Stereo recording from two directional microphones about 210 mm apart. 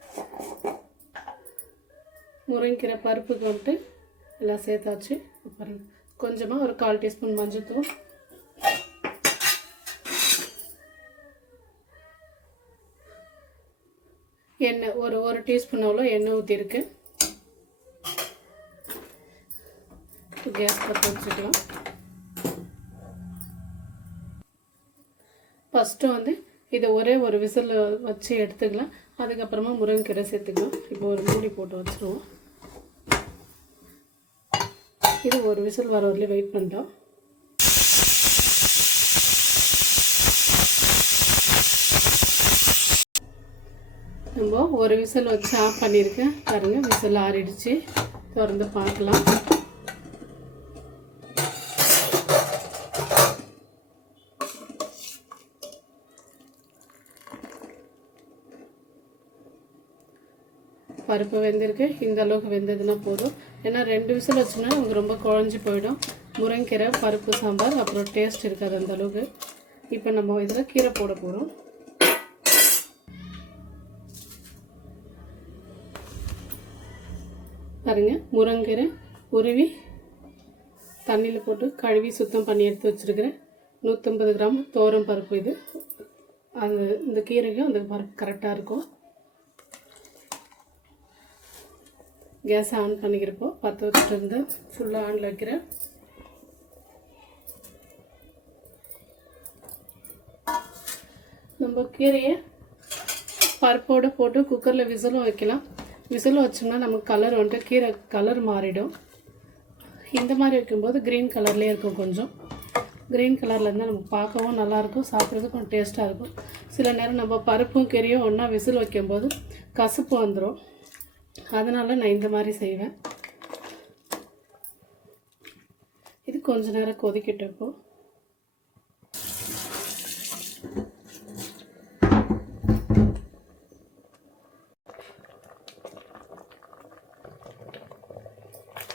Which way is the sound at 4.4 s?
45° right (ahead or behind).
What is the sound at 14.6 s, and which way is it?
Speech, 45° right (ahead or behind).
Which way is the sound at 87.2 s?
40° right (ahead or behind).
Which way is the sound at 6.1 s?
45° right (ahead or behind).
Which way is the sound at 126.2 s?
40° right (ahead or behind).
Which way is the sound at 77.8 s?
35° right (ahead or behind).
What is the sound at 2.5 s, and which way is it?
Speech, 50° right (ahead or behind).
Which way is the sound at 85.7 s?
35° right (ahead or behind).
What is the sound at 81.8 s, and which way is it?
Speech, 40° right (ahead or behind).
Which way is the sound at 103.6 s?
40° right (ahead or behind).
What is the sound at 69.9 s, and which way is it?
Speech, 40° right (ahead or behind).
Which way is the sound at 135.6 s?
25° left (ahead or behind).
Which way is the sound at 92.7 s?
40° right (ahead or behind).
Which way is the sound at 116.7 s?
40° right (ahead or behind).